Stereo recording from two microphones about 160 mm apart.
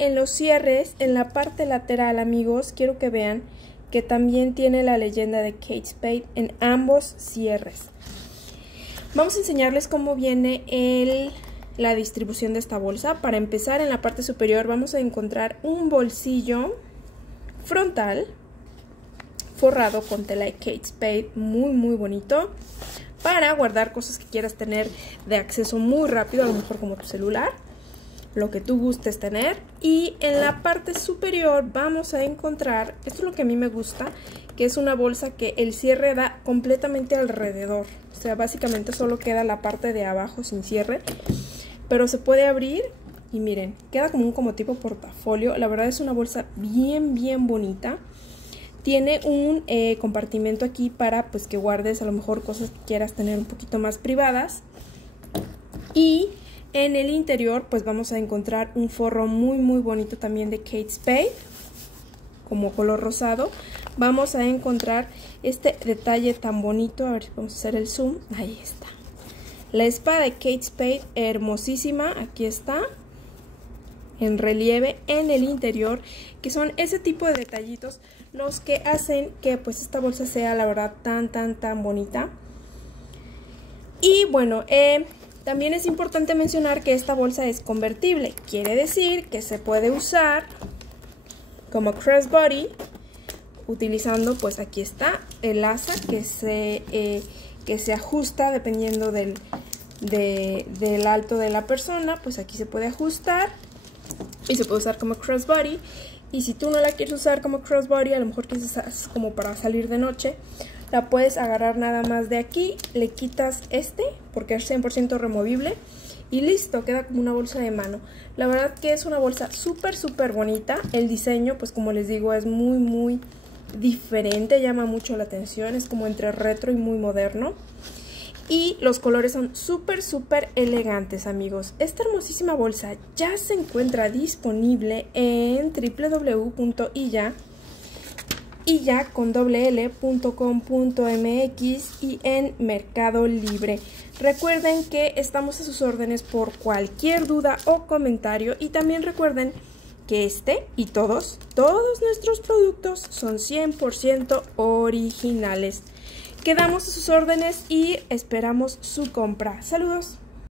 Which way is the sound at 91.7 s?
30° left (ahead or behind).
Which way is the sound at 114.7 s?
25° left (ahead or behind).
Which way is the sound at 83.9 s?
30° left (ahead or behind).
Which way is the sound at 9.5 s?
35° left (ahead or behind).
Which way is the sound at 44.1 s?
40° left (ahead or behind).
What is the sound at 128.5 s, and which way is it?
A woman's voice, 30° left (ahead or behind).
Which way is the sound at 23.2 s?
30° left (ahead or behind).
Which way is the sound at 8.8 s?
30° left (ahead or behind).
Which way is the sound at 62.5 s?
35° left (ahead or behind).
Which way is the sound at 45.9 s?
30° left (ahead or behind).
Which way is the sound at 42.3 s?
30° left (ahead or behind).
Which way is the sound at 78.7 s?
25° left (ahead or behind).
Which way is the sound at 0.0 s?
30° left (ahead or behind).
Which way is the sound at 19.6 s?
30° left (ahead or behind).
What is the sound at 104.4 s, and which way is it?
Speech, 30° left (ahead or behind).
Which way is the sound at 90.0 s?
30° left (ahead or behind).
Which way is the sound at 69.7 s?
35° left (ahead or behind).